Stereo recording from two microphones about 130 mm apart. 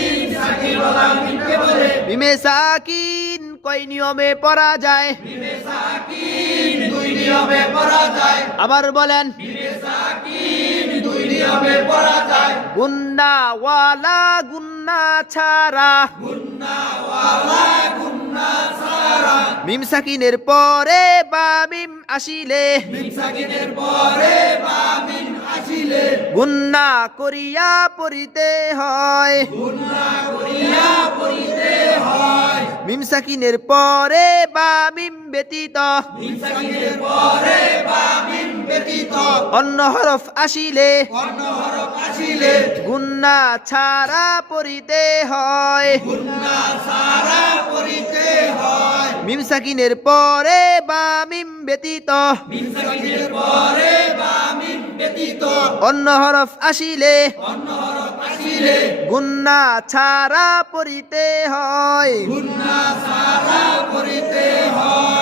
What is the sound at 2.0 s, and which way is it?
Mantra, 5° left (ahead or behind).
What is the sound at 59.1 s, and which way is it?
Music, 15° right (ahead or behind).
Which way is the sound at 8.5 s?
30° left (ahead or behind).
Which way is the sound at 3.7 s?
15° left (ahead or behind).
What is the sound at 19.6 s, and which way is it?
Speech, centre (ahead or behind).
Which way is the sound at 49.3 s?
Centre (ahead or behind).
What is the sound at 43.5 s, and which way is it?
Music, 15° left (ahead or behind).